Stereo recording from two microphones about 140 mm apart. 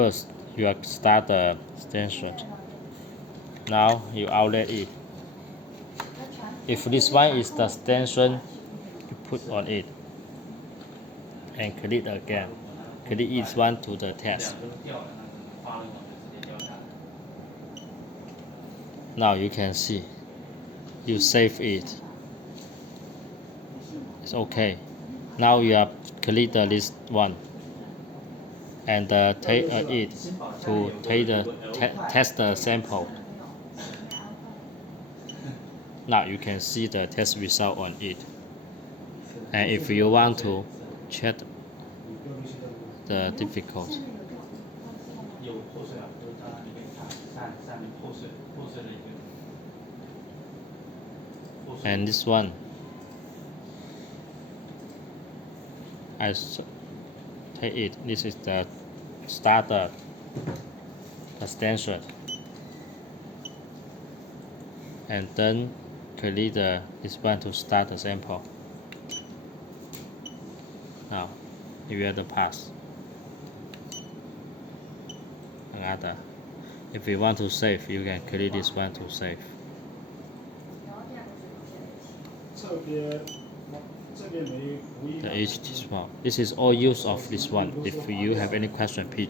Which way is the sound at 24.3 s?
70° left (ahead or behind).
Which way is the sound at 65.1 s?
90° left.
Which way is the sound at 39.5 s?
85° left.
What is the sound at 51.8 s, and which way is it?
Speech, 70° left (ahead or behind).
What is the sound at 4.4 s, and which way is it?
Speech, 75° left (ahead or behind).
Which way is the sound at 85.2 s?
90° left.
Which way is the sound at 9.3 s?
55° left (ahead or behind).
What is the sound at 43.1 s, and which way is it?
Speech, 70° left (ahead or behind).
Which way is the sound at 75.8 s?
90° left.